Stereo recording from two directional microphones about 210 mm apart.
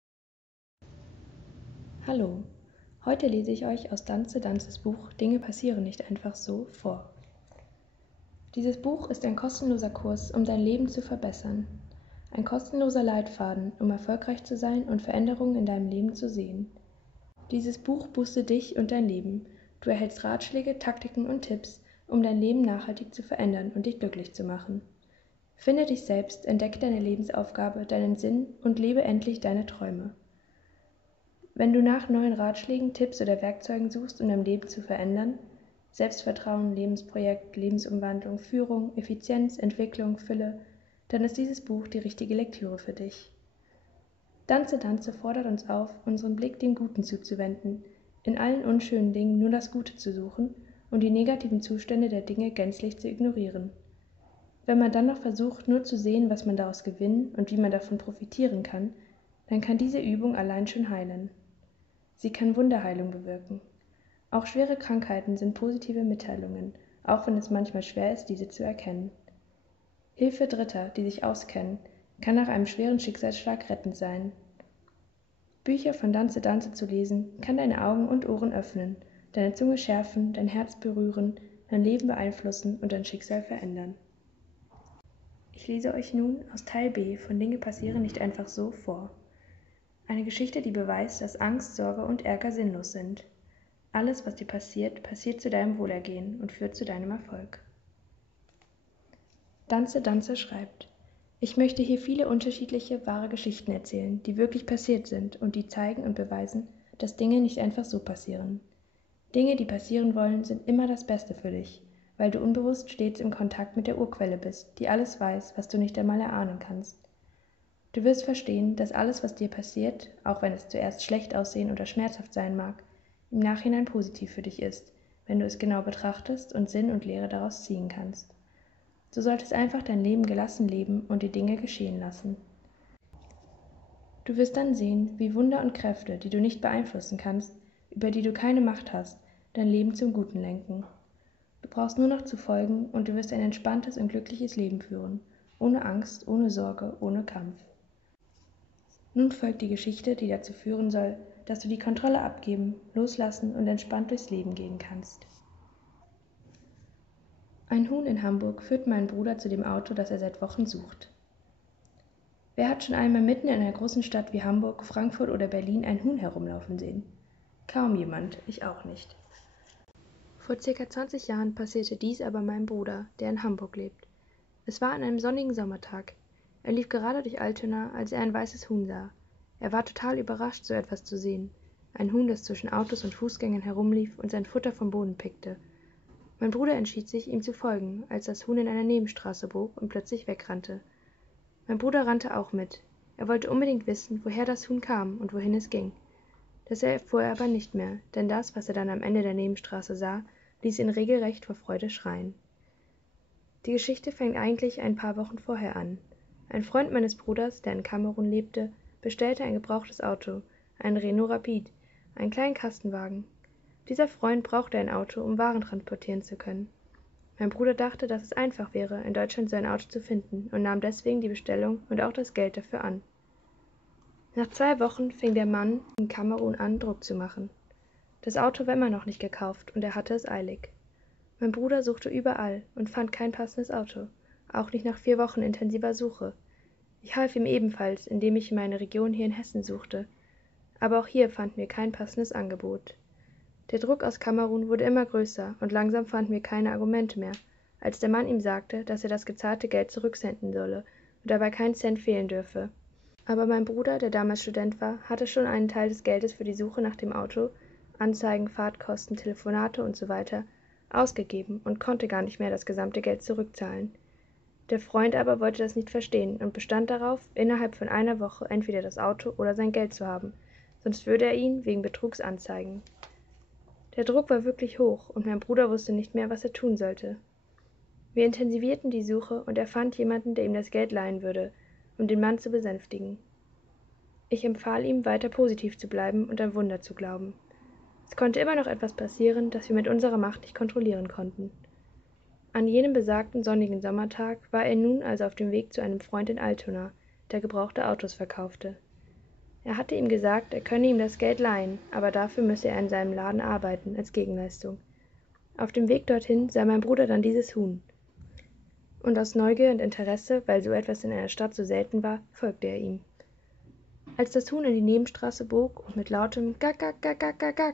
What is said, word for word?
Hallo, heute lese ich euch aus Danze Danzes Buch »Dinge passieren nicht einfach so« vor. Dieses Buch ist ein kostenloser Kurs, um dein Leben zu verbessern. Ein kostenloser Leitfaden, um erfolgreich zu sein und Veränderungen in deinem Leben zu sehen. Dieses Buch boostet dich und dein Leben. Du erhältst Ratschläge, Taktiken und Tipps, um dein Leben nachhaltig zu verändern und dich glücklich zu machen. Finde dich selbst, entdecke deine Lebensaufgabe, deinen Sinn und lebe endlich deine Träume. Wenn du nach neuen Ratschlägen, Tipps oder Werkzeugen suchst, um dein Leben zu verändern, Selbstvertrauen, Lebensprojekt, Lebensumwandlung, Führung, Effizienz, Entwicklung, Fülle, dann ist dieses Buch die richtige Lektüre für dich. Danze Danze fordert uns auf, unseren Blick dem Guten zuzuwenden, in allen unschönen Dingen nur das Gute zu suchen und die negativen Zustände der Dinge gänzlich zu ignorieren. Wenn man dann noch versucht, nur zu sehen, was man daraus gewinnen und wie man davon profitieren kann, dann kann diese Übung allein schon heilen. Sie kann Wunderheilung bewirken. Auch schwere Krankheiten sind positive Mitteilungen, auch wenn es manchmal schwer ist, diese zu erkennen. Hilfe Dritter, die sich auskennen, kann nach einem schweren Schicksalsschlag rettend sein. Bücher von Danze Danze zu lesen, kann deine Augen und Ohren öffnen, deine Zunge schärfen, dein Herz berühren, dein Leben beeinflussen und dein Schicksal verändern. Ich lese euch nun aus Teil B von Dinge passieren nicht einfach so vor. Eine Geschichte, die beweist, dass Angst, Sorge und Ärger sinnlos sind. Alles, was dir passiert, passiert zu deinem Wohlergehen und führt zu deinem Erfolg. Danze Danze schreibt: Ich möchte hier viele unterschiedliche, wahre Geschichten erzählen, die wirklich passiert sind und die zeigen und beweisen, dass Dinge nicht einfach so passieren. Dinge, die passieren wollen, sind immer das Beste für dich, weil du unbewusst stets im Kontakt mit der Urquelle bist, die alles weiß, was du nicht einmal erahnen kannst. Du wirst verstehen, dass alles, was dir passiert, auch wenn es zuerst schlecht aussehen oder schmerzhaft sein mag, im Nachhinein positiv für dich ist, wenn du es genau betrachtest und Sinn und Lehre daraus ziehen kannst. Du solltest einfach dein Leben gelassen leben und die Dinge geschehen lassen. Du wirst dann sehen, wie Wunder und Kräfte, die du nicht beeinflussen kannst, über die du keine Macht hast, dein Leben zum Guten lenken. Du brauchst nur noch zu folgen und du wirst ein entspanntes und glückliches Leben führen, ohne Angst, ohne Sorge, ohne Kampf. Nun folgt die Geschichte, die dazu führen soll, dass du die Kontrolle abgeben, loslassen und entspannt durchs Leben gehen kannst. Ein Huhn in Hamburg führt meinen Bruder zu dem Auto, das er seit Wochen sucht. Wer hat schon einmal mitten in einer großen Stadt wie Hamburg, Frankfurt oder Berlin ein Huhn herumlaufen sehen? Kaum jemand, ich auch nicht. Vor circa zwanzig Jahren passierte dies aber meinem Bruder, der in Hamburg lebt. Es war an einem sonnigen Sommertag. Er lief gerade durch Altona, als er ein weißes Huhn sah. Er war total überrascht, so etwas zu sehen. Ein Huhn, das zwischen Autos und Fußgängern herumlief und sein Futter vom Boden pickte. Mein Bruder entschied sich, ihm zu folgen, als das Huhn in einer Nebenstraße bog und plötzlich wegrannte. Mein Bruder rannte auch mit. Er wollte unbedingt wissen, woher das Huhn kam und wohin es ging. Das erfuhr er aber nicht mehr, denn das, was er dann am Ende der Nebenstraße sah, ließ ihn regelrecht vor Freude schreien. Die Geschichte fängt eigentlich ein paar Wochen vorher an. Ein Freund meines Bruders, der in Kamerun lebte, bestellte ein gebrauchtes Auto, einen Renault Rapide, einen kleinen Kastenwagen. Dieser Freund brauchte ein Auto, um Waren transportieren zu können. Mein Bruder dachte, dass es einfach wäre, in Deutschland so ein Auto zu finden und nahm deswegen die Bestellung und auch das Geld dafür an. Nach zwei Wochen fing der Mann in Kamerun an, Druck zu machen. Das Auto war immer noch nicht gekauft und er hatte es eilig. Mein Bruder suchte überall und fand kein passendes Auto, auch nicht nach vier Wochen intensiver Suche. Ich half ihm ebenfalls, indem ich meine Region hier in Hessen suchte, aber auch hier fanden wir kein passendes Angebot. Der Druck aus Kamerun wurde immer größer und langsam fanden wir keine Argumente mehr, als der Mann ihm sagte, dass er das gezahlte Geld zurücksenden solle und dabei kein Cent fehlen dürfe. Aber mein Bruder, der damals Student war, hatte schon einen Teil des Geldes für die Suche nach dem Auto, Anzeigen, Fahrtkosten, Telefonate usw. ausgegeben und konnte gar nicht mehr das gesamte Geld zurückzahlen. Der Freund aber wollte das nicht verstehen und bestand darauf, innerhalb von einer Woche entweder das Auto oder sein Geld zu haben, sonst würde er ihn wegen Betrugs anzeigen. Der Druck war wirklich hoch und mein Bruder wusste nicht mehr, was er tun sollte. Wir intensivierten die Suche und er fand jemanden, der ihm das Geld leihen würde, um den Mann zu besänftigen. Ich empfahl ihm, weiter positiv zu bleiben und an Wunder zu glauben. Es konnte immer noch etwas passieren, das wir mit unserer Macht nicht kontrollieren konnten. An jenem besagten sonnigen Sommertag war er nun also auf dem Weg zu einem Freund in Altona, der gebrauchte Autos verkaufte. Er hatte ihm gesagt, er könne ihm das Geld leihen, aber dafür müsse er in seinem Laden arbeiten, als Gegenleistung. Auf dem Weg dorthin sah mein Bruder dann dieses Huhn. Und aus Neugier und Interesse, weil so etwas in einer Stadt so selten war, folgte er ihm. Als das Huhn in die Nebenstraße bog und mit lautem Gack, Gack, Gack, Gack, Gack, Gack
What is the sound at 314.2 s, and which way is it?
A woman's voice, 10° left (ahead or behind).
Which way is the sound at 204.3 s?
10° left (ahead or behind).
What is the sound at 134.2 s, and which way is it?
A woman's voice, 40° left (ahead or behind).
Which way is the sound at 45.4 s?
35° left (ahead or behind).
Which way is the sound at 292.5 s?
10° left (ahead or behind).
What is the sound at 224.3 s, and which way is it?
Speech, 5° left (ahead or behind).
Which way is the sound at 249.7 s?
10° left (ahead or behind).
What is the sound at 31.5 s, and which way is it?
Speech, 30° left (ahead or behind).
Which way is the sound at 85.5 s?
30° left (ahead or behind).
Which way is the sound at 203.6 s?
10° left (ahead or behind).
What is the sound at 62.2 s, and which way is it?
Speech, 35° left (ahead or behind).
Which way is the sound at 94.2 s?
25° left (ahead or behind).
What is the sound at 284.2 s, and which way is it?
Speech, 5° left (ahead or behind).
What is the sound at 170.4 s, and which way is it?
A woman's voice, 15° left (ahead or behind).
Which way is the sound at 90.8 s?
25° left (ahead or behind).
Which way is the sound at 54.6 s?
35° left (ahead or behind).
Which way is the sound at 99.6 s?
35° left (ahead or behind).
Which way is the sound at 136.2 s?
35° left (ahead or behind).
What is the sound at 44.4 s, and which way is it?
Speech, 35° left (ahead or behind).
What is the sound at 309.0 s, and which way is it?
A woman's voice, 15° left (ahead or behind).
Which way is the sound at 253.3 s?
20° left (ahead or behind).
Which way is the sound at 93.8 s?
25° left (ahead or behind).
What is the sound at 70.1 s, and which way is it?
Speech, 35° left (ahead or behind).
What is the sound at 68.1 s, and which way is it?
Speech, 30° left (ahead or behind).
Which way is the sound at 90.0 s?
25° left (ahead or behind).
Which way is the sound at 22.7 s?
35° left (ahead or behind).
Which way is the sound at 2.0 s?
30° left (ahead or behind).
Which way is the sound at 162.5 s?
40° left (ahead or behind).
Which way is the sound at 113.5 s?
35° left (ahead or behind).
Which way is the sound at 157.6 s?
35° left (ahead or behind).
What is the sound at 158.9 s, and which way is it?
Speech, 40° left (ahead or behind).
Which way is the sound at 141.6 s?
35° left (ahead or behind).